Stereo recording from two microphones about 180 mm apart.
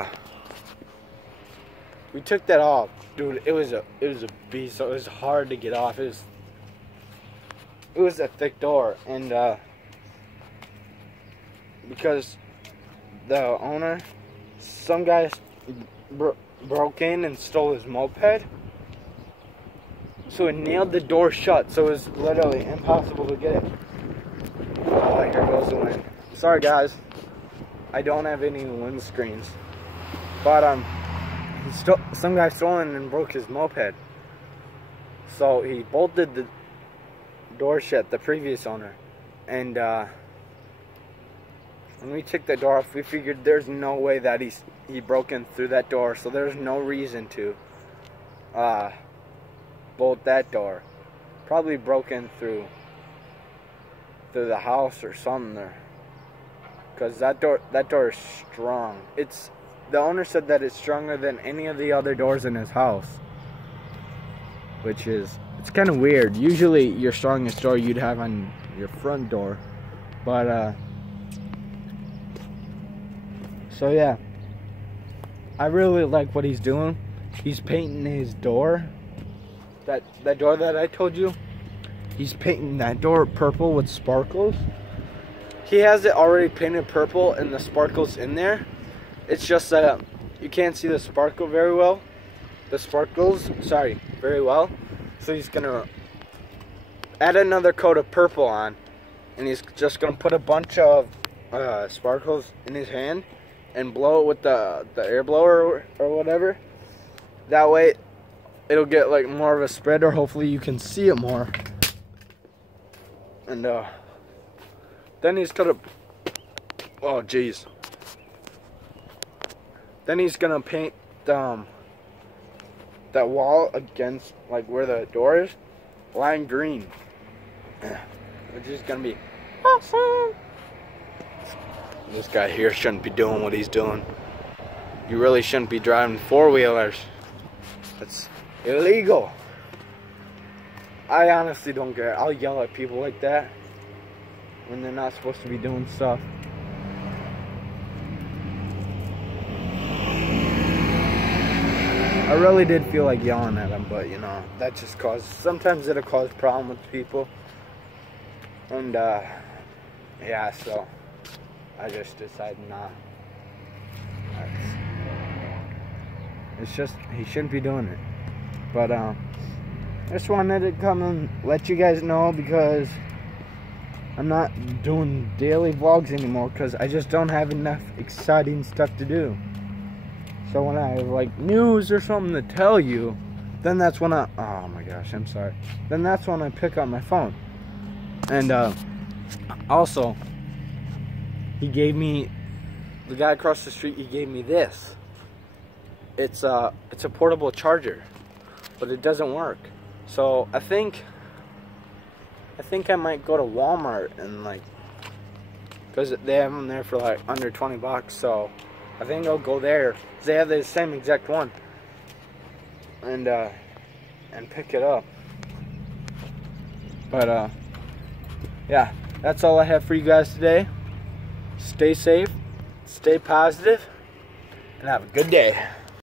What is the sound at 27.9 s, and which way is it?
Speech, 5° right (ahead or behind).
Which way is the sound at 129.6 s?
10° right (ahead or behind).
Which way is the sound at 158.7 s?
20° right (ahead or behind).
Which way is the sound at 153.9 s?
10° right (ahead or behind).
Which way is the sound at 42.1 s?
5° right (ahead or behind).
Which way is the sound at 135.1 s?
Centre (ahead or behind).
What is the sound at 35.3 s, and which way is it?
Speech, 15° right (ahead or behind).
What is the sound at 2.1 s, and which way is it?
Speech, 5° left (ahead or behind).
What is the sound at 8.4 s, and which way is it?
Speech, 5° left (ahead or behind).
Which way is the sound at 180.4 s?
15° right (ahead or behind).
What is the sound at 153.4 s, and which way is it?
Speech, centre (ahead or behind).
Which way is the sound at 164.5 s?
45° right (ahead or behind).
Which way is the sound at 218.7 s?
10° right (ahead or behind).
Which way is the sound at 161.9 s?
15° right (ahead or behind).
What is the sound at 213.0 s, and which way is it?
Speech, 15° right (ahead or behind).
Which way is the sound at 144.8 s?
20° right (ahead or behind).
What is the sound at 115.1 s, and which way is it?
Walk, 10° right (ahead or behind).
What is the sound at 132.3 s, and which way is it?
Speech, centre (ahead or behind).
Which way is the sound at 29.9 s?
10° right (ahead or behind).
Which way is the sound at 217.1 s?
5° right (ahead or behind).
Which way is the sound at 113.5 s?
15° left (ahead or behind).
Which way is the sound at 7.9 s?
5° right (ahead or behind).